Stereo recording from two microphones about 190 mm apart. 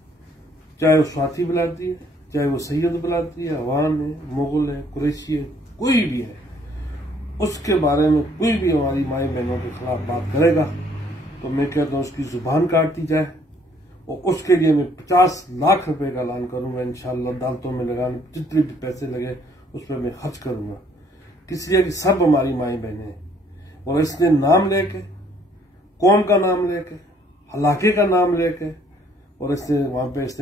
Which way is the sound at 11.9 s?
15° left (ahead or behind).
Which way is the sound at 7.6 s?
15° left (ahead or behind).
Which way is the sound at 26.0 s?
15° left (ahead or behind).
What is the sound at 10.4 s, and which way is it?
Speech, 10° left (ahead or behind).